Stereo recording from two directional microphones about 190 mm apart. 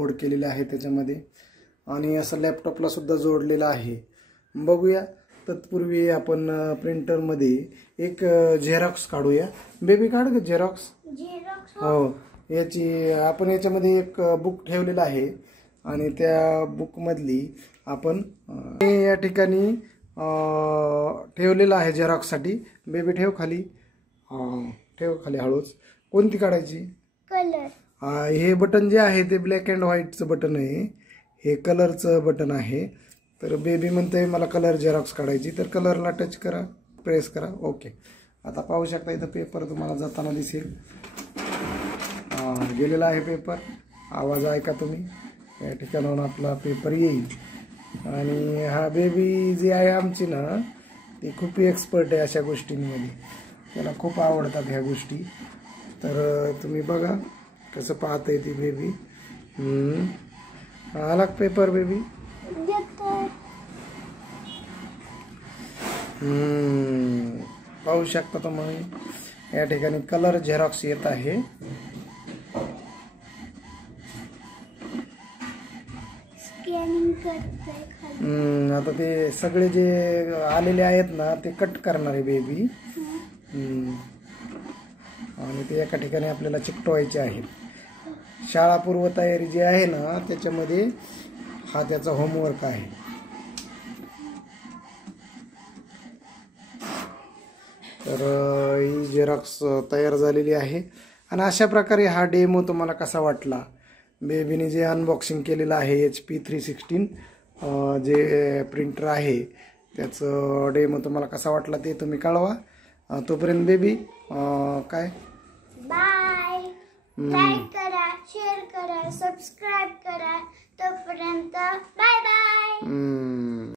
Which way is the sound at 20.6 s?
5° left (ahead or behind).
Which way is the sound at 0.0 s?
20° left (ahead or behind).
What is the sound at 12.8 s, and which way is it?
Speech, 30° left (ahead or behind).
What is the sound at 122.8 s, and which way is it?
Groan, 5° right (ahead or behind).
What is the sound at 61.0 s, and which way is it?
Mantra, 5° left (ahead or behind).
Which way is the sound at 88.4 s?
10° left (ahead or behind).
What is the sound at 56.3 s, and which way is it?
Mantra, 15° left (ahead or behind).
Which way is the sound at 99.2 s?
Centre (ahead or behind).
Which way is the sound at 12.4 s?
15° left (ahead or behind).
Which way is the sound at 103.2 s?
10° left (ahead or behind).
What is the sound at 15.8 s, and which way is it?
Speech, 5° left (ahead or behind).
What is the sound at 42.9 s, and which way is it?
Mantra, 10° left (ahead or behind).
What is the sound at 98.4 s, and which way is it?
Speech, 20° left (ahead or behind).